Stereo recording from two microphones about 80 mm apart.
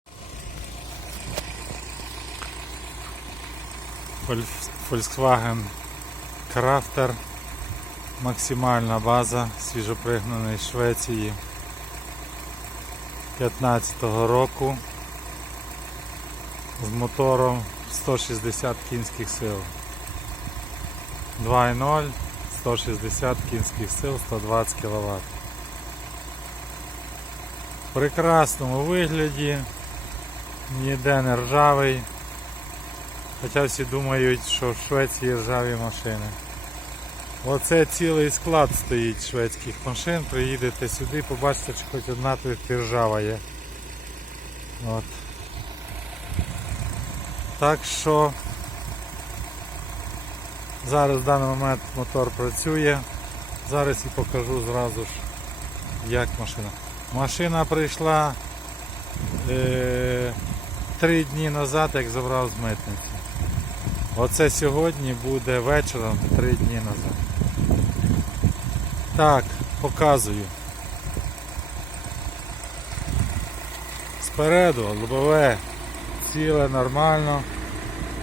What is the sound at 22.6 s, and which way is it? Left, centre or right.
Speech, centre.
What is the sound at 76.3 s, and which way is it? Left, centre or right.
Speech, centre.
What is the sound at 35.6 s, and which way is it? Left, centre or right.
Speech, left.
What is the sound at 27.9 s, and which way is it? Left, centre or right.
Speech, centre.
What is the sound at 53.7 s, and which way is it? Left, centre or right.
Speech, centre.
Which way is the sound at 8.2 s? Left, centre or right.
Centre.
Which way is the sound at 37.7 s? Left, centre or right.
Left.